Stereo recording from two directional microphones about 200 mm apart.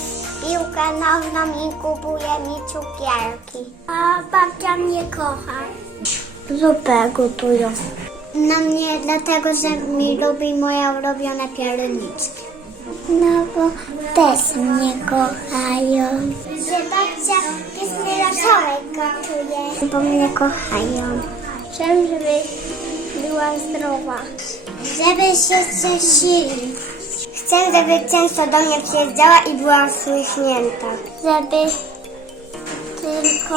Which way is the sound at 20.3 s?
10° left (ahead or behind).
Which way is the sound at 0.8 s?
5° left (ahead or behind).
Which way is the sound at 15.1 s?
10° right (ahead or behind).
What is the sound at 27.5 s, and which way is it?
A woman's voice, 15° left (ahead or behind).